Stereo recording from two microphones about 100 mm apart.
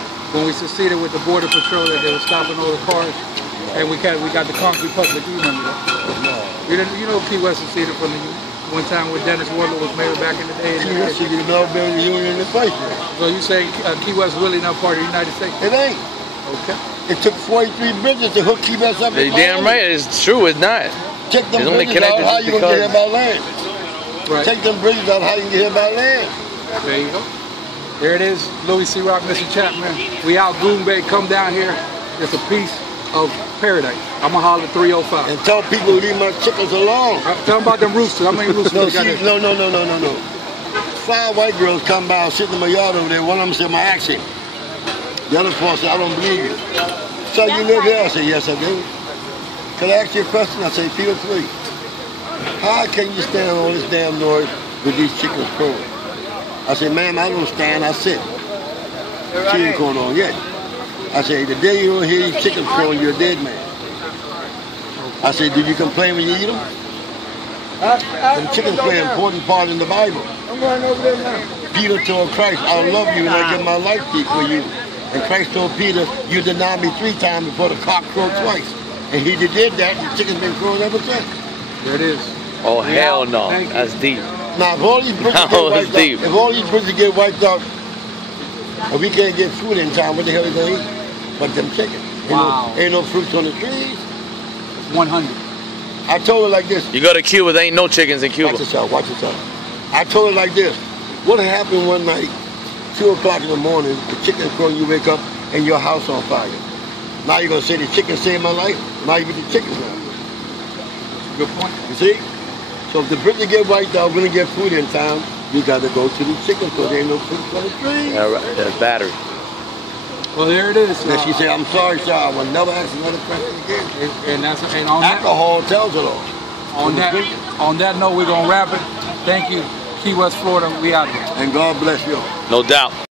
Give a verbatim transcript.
when we seceded with the Border Patrol that they were stopping all the cars, and we got we got the Conch Republic. You remember that? No. You didn't, you know Key West seceded from the one time when Dennis Wardlaw was mayor back in the day. Key West should be never been in the Union in fight. So you say uh, Key West really not part of the United States? It ain't. Okay. It took forty-three bridges to hook Key West up. You're damn right. It's true. It's not. Take them it's bridges out. How you gonna get here by land? Right. Take them bridges out. How you can get here by land? There you go. There it is. Louis C. Rock, Mister Chapman. We out Goon Bay. Come down here. It's a piece of paradise. I'm gonna holler three oh five. And tell people to leave my chickens alone. Uh, tell them about them roosters. How many roosters no, you got see, no, no, no, no, no, no. Five white girls come by sitting in my yard over there. One of them said my accent. The other four said, I don't believe you. So you live here? I said, yes, I do. Can I ask you a question? I say, feel free. How can you stand all this damn noise with these chickens crowing? I said, ma'am, I don't stand, I sit. She ain't going on yet. I said, the day you don't hear these chickens crowing, you're a dead man. I said, do you complain when you eat them? Them chickens play an important part in the Bible. I'm going over there now. Peter told Christ, I'll love you and I give my life for you. And Christ told Peter, you denied me three times before the cock crowed twice. And he did that, and the chicken's been crowing ever since. There it is. Oh, hell no. That's deep. Now, if all these bridges no, get wiped deep. out, if all these bridges get wiped out, and we can't get food in time, what the hell are we going to eat? But them chickens. Ain't, wow. no, ain't no fruits on the trees. one hundred. I told her like this. You go to Cuba, there ain't no chickens in Cuba. Watch this out, watch this out. I told her like this. What happened one night, two o'clock in the morning, the chickens crowing, you wake up, and your house on fire. Now you're going to say the chicken saved my life? Now you get the chickens now. Good point. You see? So if the bridges get wiped out, we're going to get food in town, you got to go to the chickens because there ain't no food on the trees. Yeah, right. That's battery. Well, there it is. And uh, she said, I'm sorry, sir, I will never ask another question again. And, and that's and on Alcohol that, tells it all. On that, on that note, we're going to wrap it. Thank you, Key West, Florida. We out here. And God bless you all. No doubt.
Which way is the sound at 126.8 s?
50° right (ahead or behind).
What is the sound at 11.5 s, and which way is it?
Speech, 35° right (ahead or behind).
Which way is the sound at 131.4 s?
30° right (ahead or behind).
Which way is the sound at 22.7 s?
50° right (ahead or behind).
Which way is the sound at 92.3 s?
40° right (ahead or behind).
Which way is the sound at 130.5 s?
40° right (ahead or behind).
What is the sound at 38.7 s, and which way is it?
Speech, 40° right (ahead or behind).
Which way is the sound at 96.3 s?
40° right (ahead or behind).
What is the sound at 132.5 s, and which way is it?
Speech, centre (ahead or behind).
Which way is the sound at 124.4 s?
50° right (ahead or behind).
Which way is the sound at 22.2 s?
55° right (ahead or behind).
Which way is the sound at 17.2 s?
45° right (ahead or behind).